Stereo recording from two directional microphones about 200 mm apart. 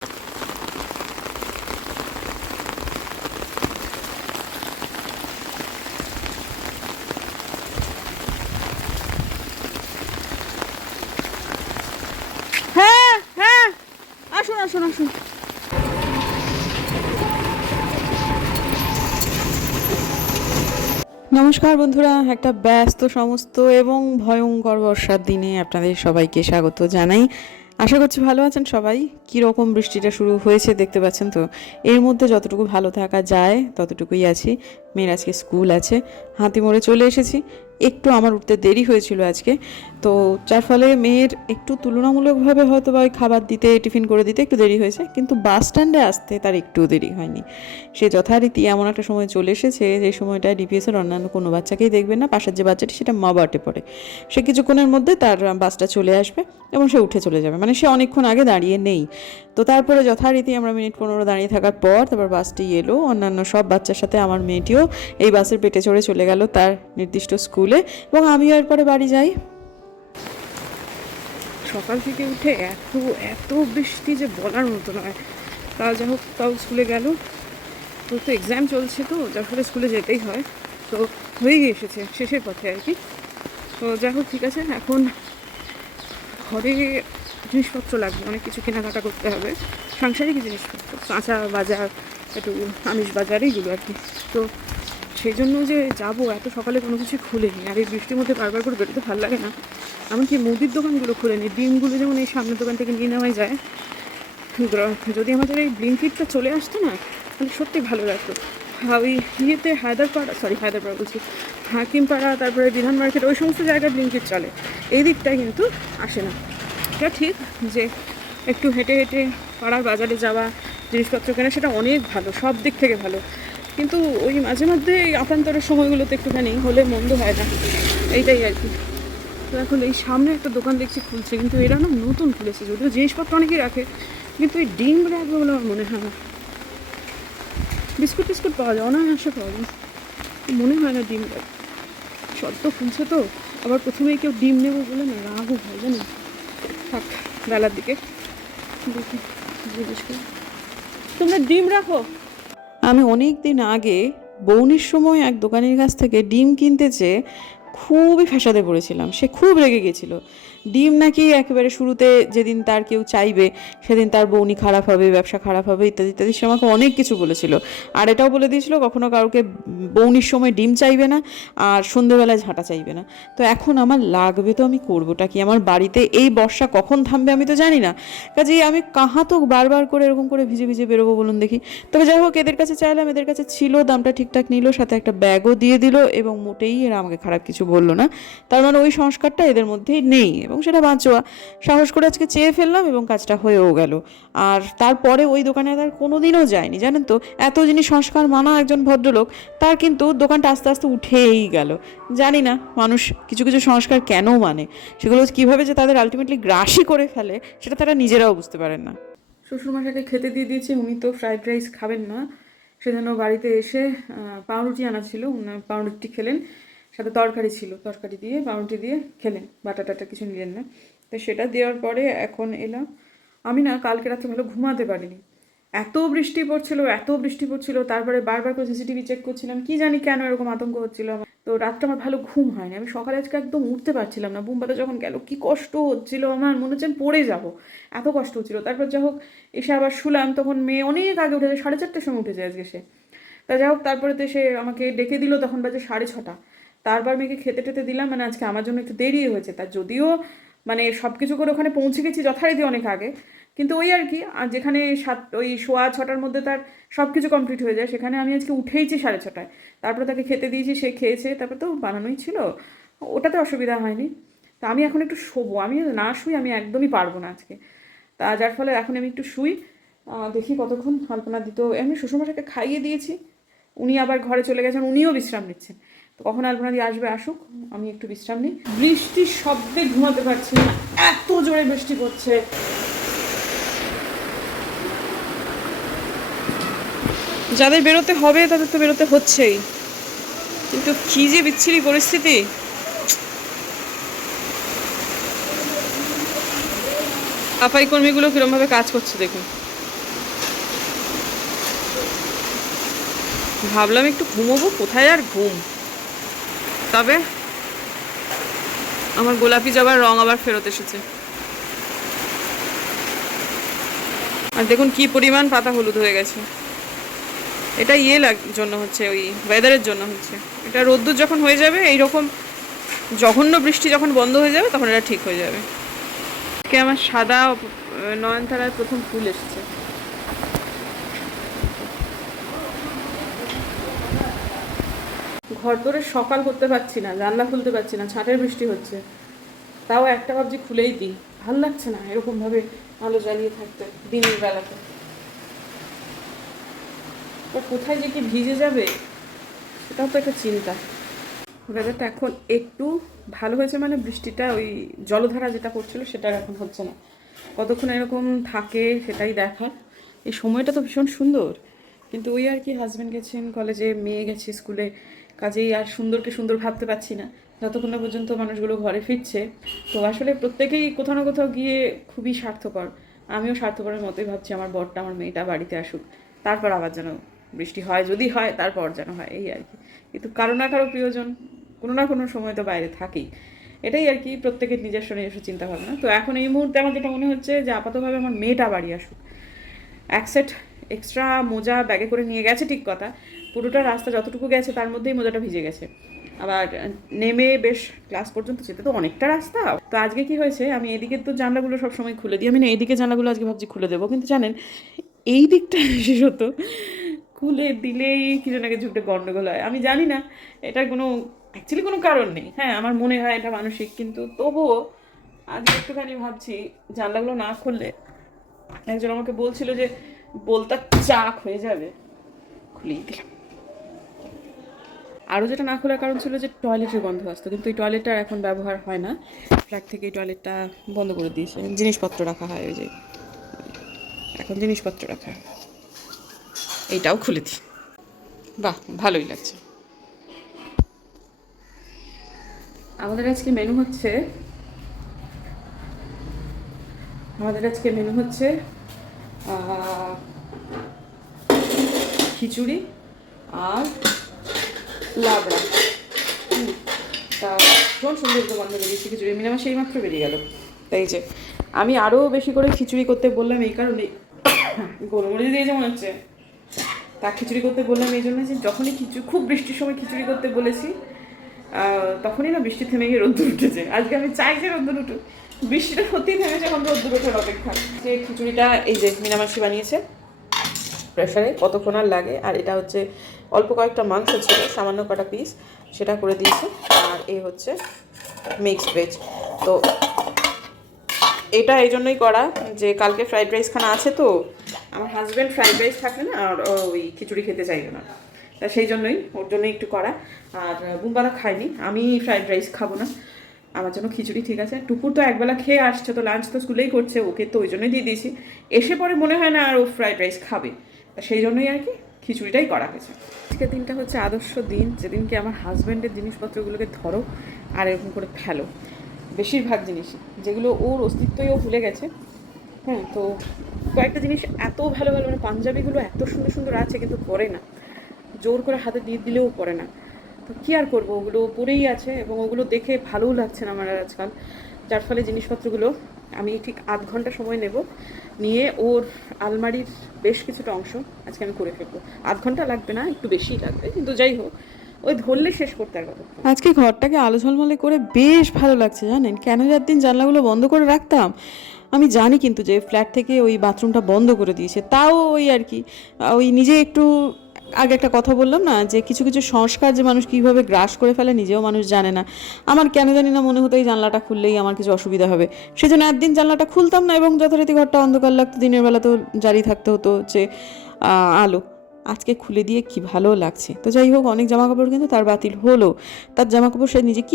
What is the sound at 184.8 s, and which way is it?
Speech, 35° left (ahead or behind).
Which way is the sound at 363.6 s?
15° right (ahead or behind).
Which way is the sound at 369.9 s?
20° right (ahead or behind).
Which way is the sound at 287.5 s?
5° right (ahead or behind).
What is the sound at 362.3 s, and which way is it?
Speech, 55° right (ahead or behind).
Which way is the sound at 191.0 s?
45° left (ahead or behind).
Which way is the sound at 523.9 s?
15° right (ahead or behind).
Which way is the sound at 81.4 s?
10° right (ahead or behind).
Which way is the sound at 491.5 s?
10° left (ahead or behind).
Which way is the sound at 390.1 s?
15° right (ahead or behind).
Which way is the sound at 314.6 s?
5° right (ahead or behind).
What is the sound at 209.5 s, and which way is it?
Speech, 10° right (ahead or behind).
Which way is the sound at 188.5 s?
30° left (ahead or behind).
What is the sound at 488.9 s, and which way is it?
Speech, 10° left (ahead or behind).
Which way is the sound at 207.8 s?
45° left (ahead or behind).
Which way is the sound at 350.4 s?
10° right (ahead or behind).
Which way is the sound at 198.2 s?
25° left (ahead or behind).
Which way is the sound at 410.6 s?
Centre (ahead or behind).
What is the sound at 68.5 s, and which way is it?
Speech, 35° left (ahead or behind).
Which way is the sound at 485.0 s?
10° left (ahead or behind).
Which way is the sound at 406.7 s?
35° right (ahead or behind).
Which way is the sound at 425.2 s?
10° right (ahead or behind).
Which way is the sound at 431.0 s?
40° right (ahead or behind).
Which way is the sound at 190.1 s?
50° left (ahead or behind).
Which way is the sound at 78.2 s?
15° right (ahead or behind).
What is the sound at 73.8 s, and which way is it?
Speech, 10° right (ahead or behind).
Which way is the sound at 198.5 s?
40° left (ahead or behind).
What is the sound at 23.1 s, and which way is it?
Speech, 40° left (ahead or behind).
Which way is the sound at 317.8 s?
10° right (ahead or behind).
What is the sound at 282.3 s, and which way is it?
Speech, 15° right (ahead or behind).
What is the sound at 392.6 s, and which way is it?
A woman's voice, 15° right (ahead or behind).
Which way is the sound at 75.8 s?
10° right (ahead or behind).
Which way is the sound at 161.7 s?
30° left (ahead or behind).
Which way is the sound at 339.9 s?
15° right (ahead or behind).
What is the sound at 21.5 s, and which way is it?
Speech, 40° left (ahead or behind).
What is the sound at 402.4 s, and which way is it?
Speech, 45° right (ahead or behind).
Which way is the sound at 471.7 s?
10° right (ahead or behind).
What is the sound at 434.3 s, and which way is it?
Speech, 15° right (ahead or behind).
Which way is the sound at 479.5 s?
10° left (ahead or behind).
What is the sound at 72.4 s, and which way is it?
Speech, 10° right (ahead or behind).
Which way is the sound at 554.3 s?
35° left (ahead or behind).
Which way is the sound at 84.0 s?
10° right (ahead or behind).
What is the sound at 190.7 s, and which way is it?
A woman's voice, 25° left (ahead or behind).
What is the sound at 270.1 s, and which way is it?
A woman's voice, 20° right (ahead or behind).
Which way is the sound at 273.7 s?
15° right (ahead or behind).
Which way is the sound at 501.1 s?
15° right (ahead or behind).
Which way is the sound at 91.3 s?
5° right (ahead or behind).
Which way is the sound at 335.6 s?
10° right (ahead or behind).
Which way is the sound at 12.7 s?
10° left (ahead or behind).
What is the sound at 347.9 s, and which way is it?
Speech, 20° right (ahead or behind).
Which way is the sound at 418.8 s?
Centre (ahead or behind).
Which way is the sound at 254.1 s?
15° right (ahead or behind).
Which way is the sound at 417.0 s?
5° right (ahead or behind).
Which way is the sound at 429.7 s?
50° right (ahead or behind).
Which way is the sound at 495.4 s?
15° right (ahead or behind).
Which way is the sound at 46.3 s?
40° left (ahead or behind).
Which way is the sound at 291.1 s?
10° right (ahead or behind).